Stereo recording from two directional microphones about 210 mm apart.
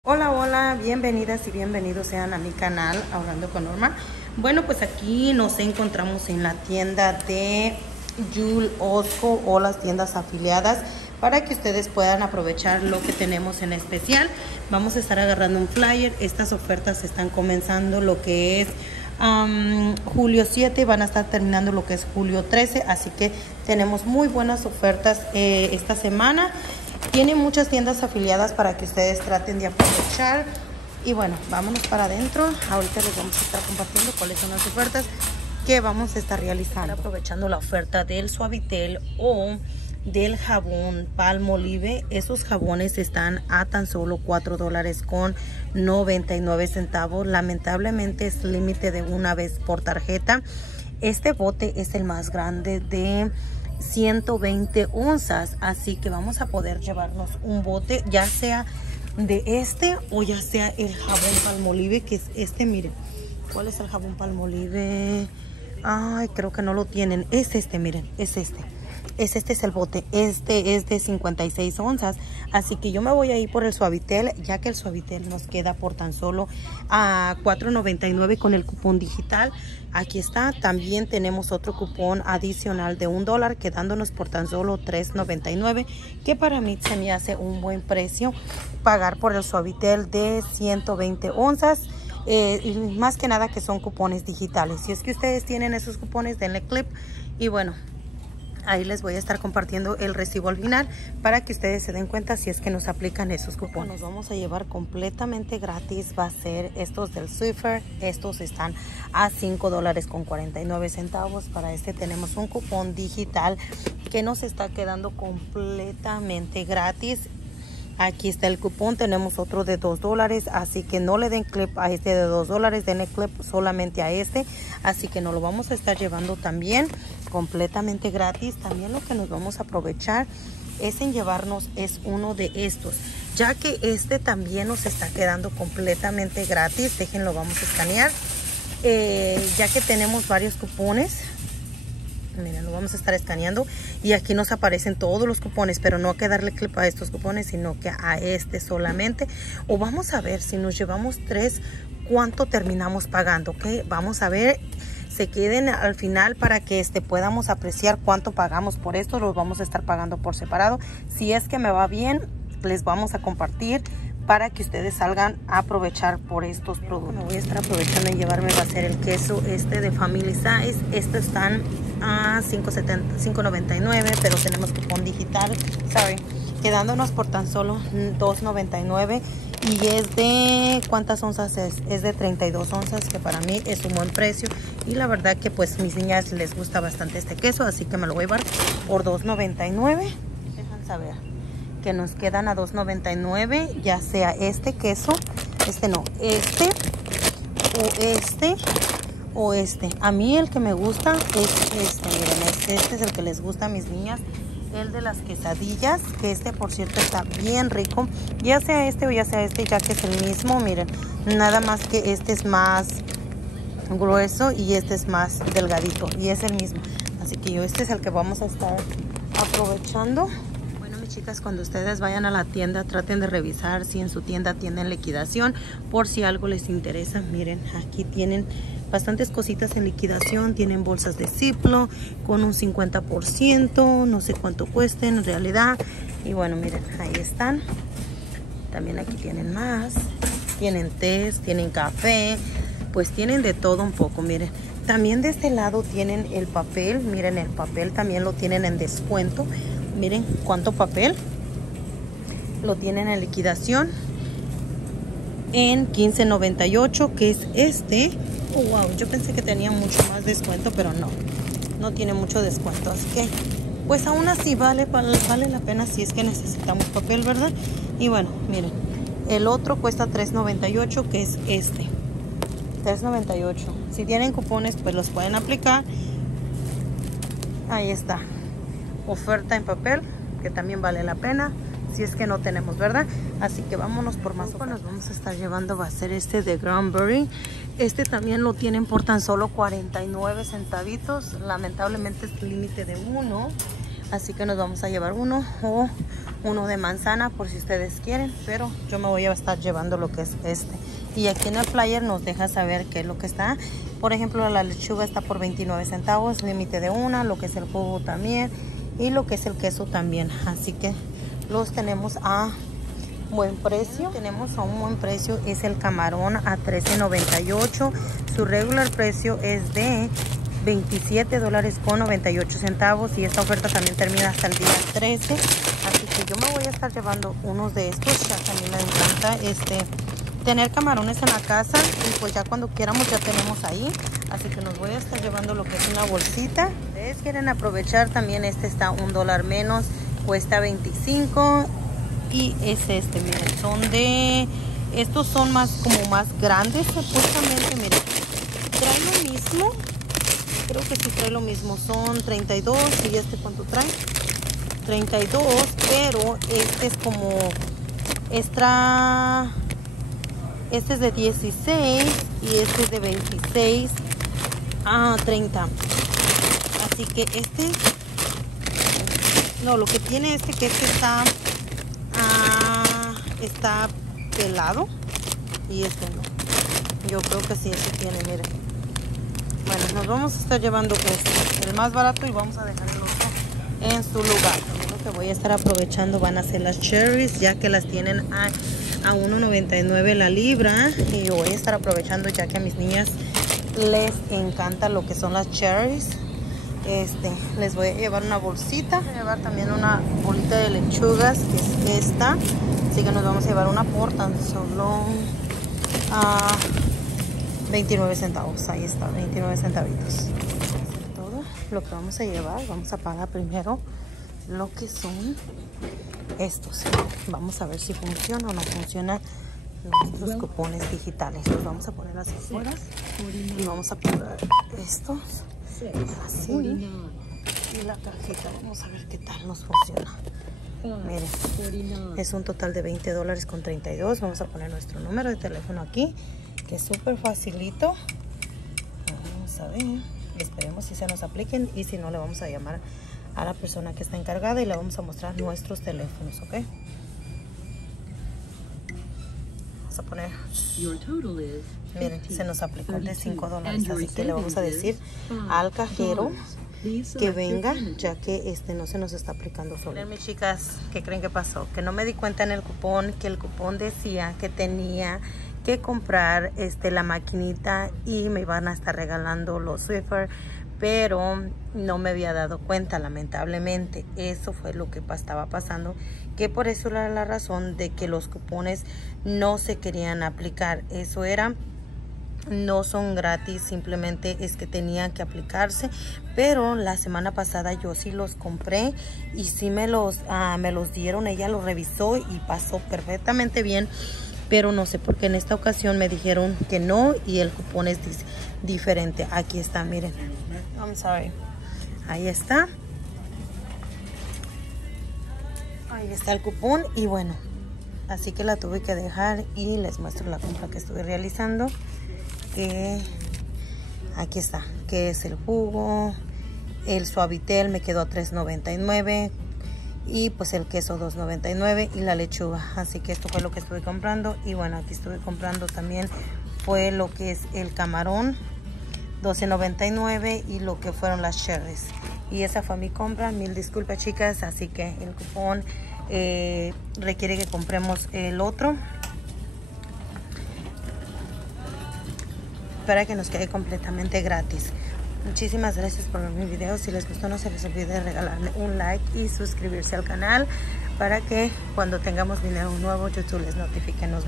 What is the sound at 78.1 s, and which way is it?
Speech, 45° left (ahead or behind).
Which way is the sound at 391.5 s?
20° right (ahead or behind).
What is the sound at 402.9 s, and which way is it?
Speech, 20° right (ahead or behind).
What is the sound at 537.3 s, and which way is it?
A woman's voice, centre (ahead or behind).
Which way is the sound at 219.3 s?
Centre (ahead or behind).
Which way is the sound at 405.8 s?
Centre (ahead or behind).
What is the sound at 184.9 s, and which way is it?
Speech, 15° right (ahead or behind).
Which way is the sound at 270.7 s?
30° right (ahead or behind).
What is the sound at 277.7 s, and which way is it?
Speech, 15° right (ahead or behind).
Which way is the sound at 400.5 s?
25° right (ahead or behind).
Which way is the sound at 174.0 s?
Centre (ahead or behind).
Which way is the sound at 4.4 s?
25° right (ahead or behind).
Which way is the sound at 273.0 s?
Centre (ahead or behind).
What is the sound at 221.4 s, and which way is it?
Speech, 15° right (ahead or behind).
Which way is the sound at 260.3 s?
30° right (ahead or behind).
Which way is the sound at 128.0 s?
30° right (ahead or behind).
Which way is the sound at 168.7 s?
15° right (ahead or behind).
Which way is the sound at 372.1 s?
Centre (ahead or behind).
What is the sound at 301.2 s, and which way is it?
A woman's voice, 15° right (ahead or behind).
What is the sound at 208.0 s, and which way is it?
Speech, 10° right (ahead or behind).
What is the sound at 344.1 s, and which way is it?
A woman's voice, 25° right (ahead or behind).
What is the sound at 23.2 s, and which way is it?
A woman's voice, 15° right (ahead or behind).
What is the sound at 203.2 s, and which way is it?
A woman's voice, 15° right (ahead or behind).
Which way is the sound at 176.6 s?
15° right (ahead or behind).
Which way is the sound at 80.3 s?
20° right (ahead or behind).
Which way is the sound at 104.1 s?
20° right (ahead or behind).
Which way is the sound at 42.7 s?
20° right (ahead or behind).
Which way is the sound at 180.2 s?
20° right (ahead or behind).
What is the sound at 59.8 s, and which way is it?
A woman's voice, 25° right (ahead or behind).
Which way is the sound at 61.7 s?
35° right (ahead or behind).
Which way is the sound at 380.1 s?
25° right (ahead or behind).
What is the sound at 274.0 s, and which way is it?
A woman's voice, 15° right (ahead or behind).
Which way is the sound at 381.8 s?
20° right (ahead or behind).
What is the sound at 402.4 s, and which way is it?
Vehicle, centre (ahead or behind).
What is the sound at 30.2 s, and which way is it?
A woman's voice, 20° right (ahead or behind).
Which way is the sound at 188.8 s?
15° right (ahead or behind).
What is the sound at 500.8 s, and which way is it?
A woman's voice, 35° right (ahead or behind).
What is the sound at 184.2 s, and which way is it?
Speech, 15° right (ahead or behind).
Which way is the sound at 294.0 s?
20° right (ahead or behind).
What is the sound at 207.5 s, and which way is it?
A woman's voice, 15° right (ahead or behind).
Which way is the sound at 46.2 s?
15° right (ahead or behind).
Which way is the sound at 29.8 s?
Centre (ahead or behind).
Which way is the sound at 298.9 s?
30° right (ahead or behind).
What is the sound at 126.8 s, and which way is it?
Speech, 5° right (ahead or behind).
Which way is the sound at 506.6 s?
15° right (ahead or behind).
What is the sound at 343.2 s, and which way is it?
Speech, centre (ahead or behind).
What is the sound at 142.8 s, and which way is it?
Speech, 20° right (ahead or behind).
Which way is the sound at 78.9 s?
40° right (ahead or behind).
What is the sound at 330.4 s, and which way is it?
Speech, 20° right (ahead or behind).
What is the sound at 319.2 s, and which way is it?
A woman's voice, 10° right (ahead or behind).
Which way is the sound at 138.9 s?
20° right (ahead or behind).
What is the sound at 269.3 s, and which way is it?
Speech, 20° right (ahead or behind).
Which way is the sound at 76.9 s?
20° right (ahead or behind).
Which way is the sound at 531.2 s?
15° right (ahead or behind).